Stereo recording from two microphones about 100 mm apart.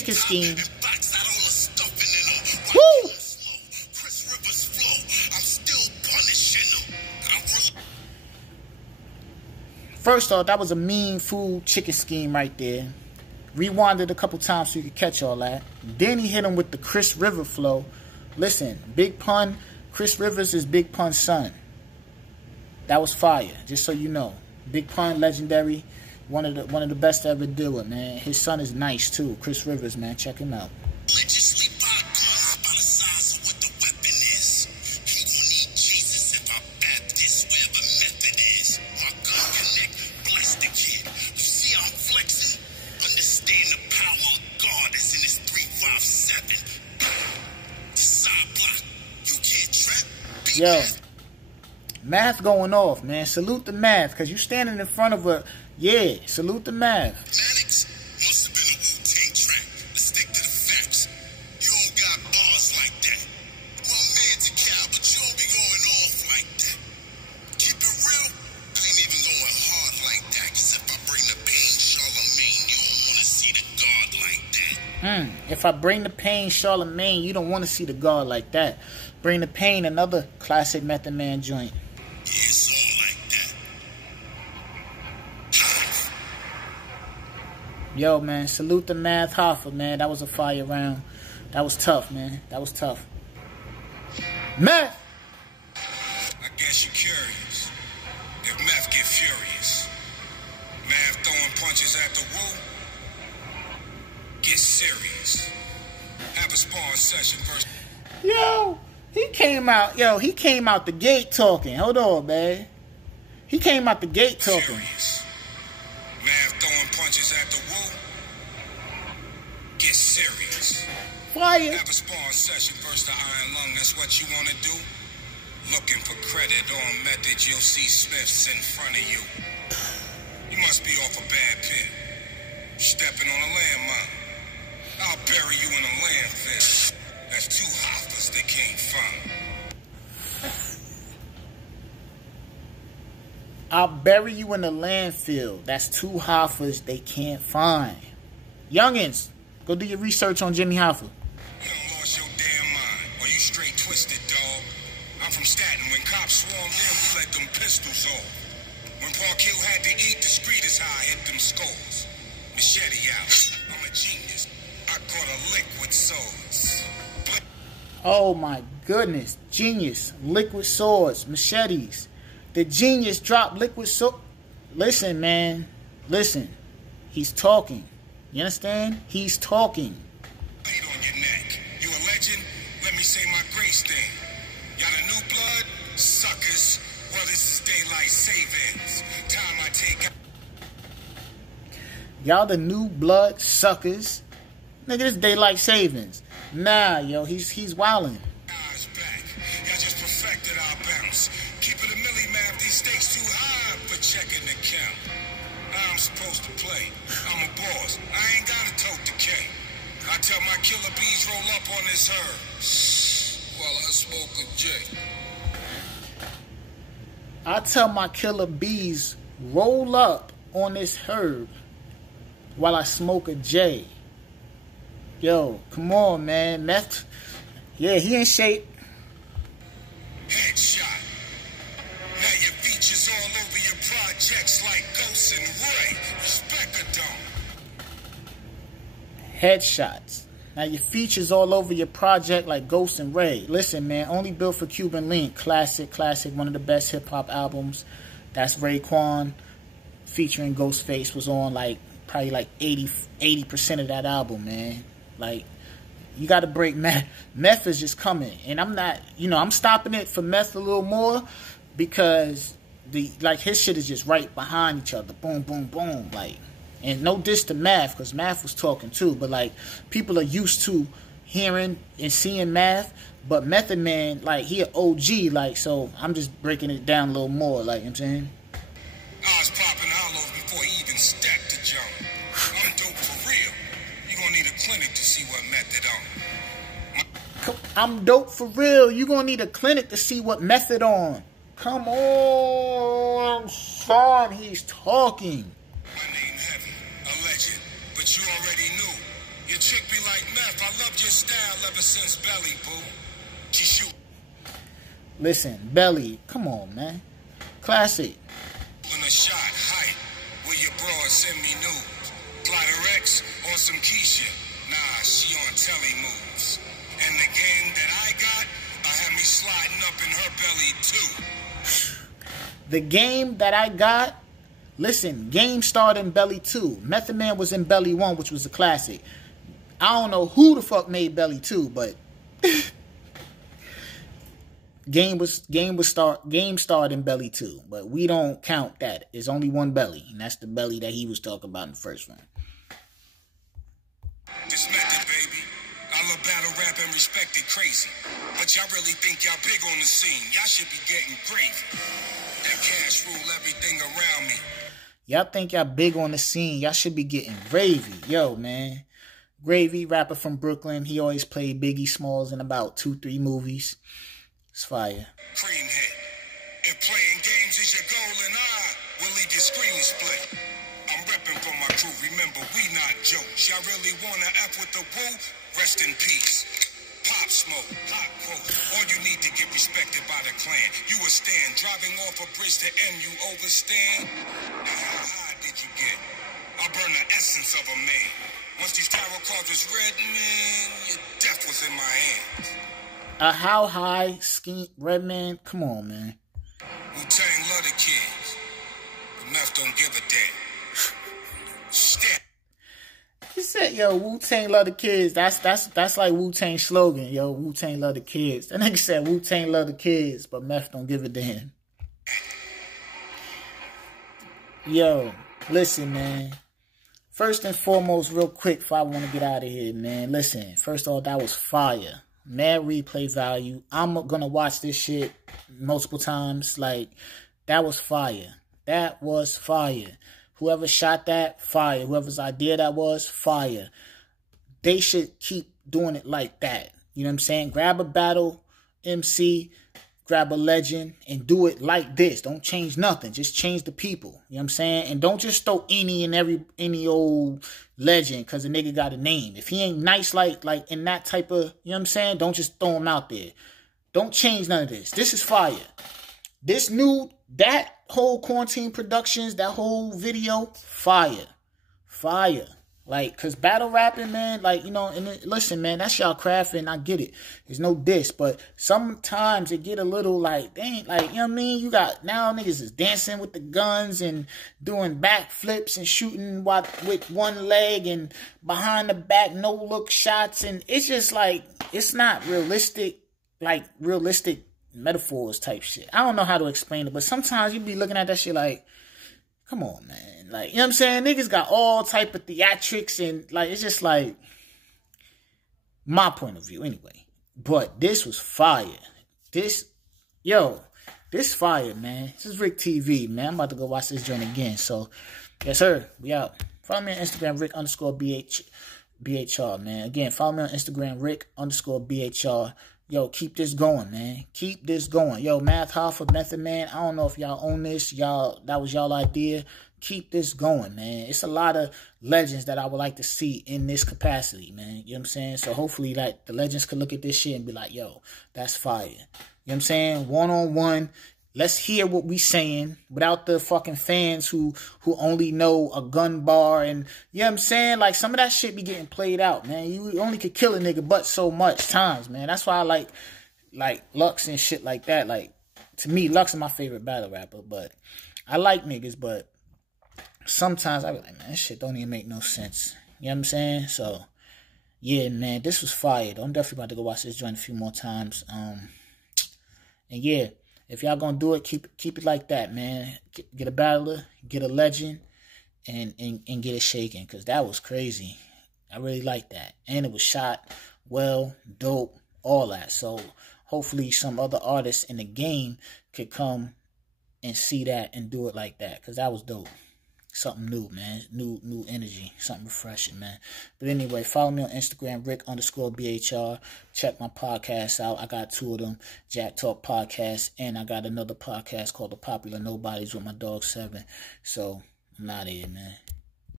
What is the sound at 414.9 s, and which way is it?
Speech, 35° right (ahead or behind).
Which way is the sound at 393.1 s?
15° left (ahead or behind).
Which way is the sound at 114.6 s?
50° right (ahead or behind).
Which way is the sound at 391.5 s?
55° right (ahead or behind).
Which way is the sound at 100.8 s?
50° right (ahead or behind).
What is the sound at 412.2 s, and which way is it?
Music, 45° right (ahead or behind).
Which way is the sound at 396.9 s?
50° right (ahead or behind).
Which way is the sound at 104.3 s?
50° right (ahead or behind).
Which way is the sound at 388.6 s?
50° right (ahead or behind).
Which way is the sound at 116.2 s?
50° right (ahead or behind).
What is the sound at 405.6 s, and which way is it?
Speech, 15° left (ahead or behind).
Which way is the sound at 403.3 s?
20° left (ahead or behind).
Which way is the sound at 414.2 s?
45° right (ahead or behind).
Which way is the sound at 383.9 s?
45° right (ahead or behind).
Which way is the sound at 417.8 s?
20° left (ahead or behind).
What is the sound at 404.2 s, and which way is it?
Speech, 20° left (ahead or behind).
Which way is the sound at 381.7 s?
50° right (ahead or behind).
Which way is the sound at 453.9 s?
15° left (ahead or behind).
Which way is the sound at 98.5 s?
50° right (ahead or behind).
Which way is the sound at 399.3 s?
50° right (ahead or behind).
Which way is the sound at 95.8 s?
50° right (ahead or behind).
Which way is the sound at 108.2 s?
20° left (ahead or behind).